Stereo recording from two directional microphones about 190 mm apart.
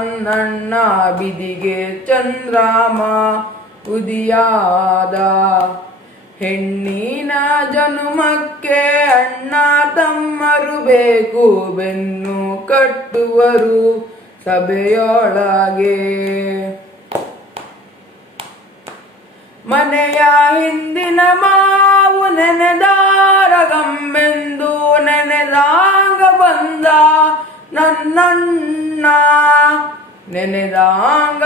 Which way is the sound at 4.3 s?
10° left (ahead or behind).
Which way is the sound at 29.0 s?
10° left (ahead or behind).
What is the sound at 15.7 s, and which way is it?
Mantra, 10° left (ahead or behind).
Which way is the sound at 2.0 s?
10° left (ahead or behind).